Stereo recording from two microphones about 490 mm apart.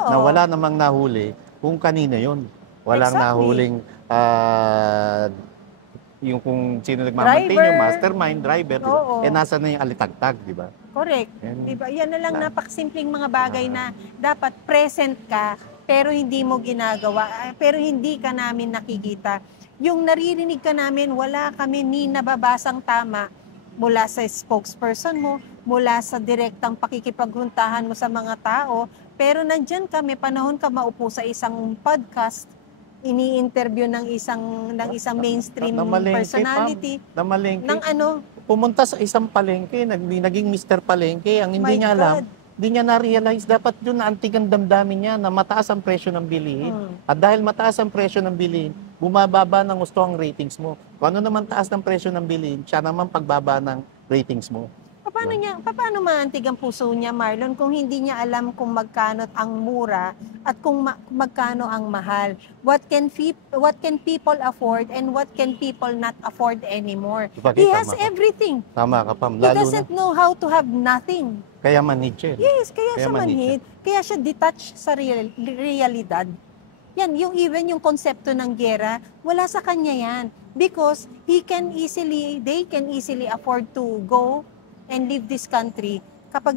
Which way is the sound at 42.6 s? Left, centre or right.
Right.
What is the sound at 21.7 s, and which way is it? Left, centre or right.
Speech, left.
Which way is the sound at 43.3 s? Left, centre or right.
Right.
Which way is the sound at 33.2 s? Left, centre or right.
Left.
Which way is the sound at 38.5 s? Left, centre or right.
Right.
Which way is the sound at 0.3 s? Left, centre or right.
Right.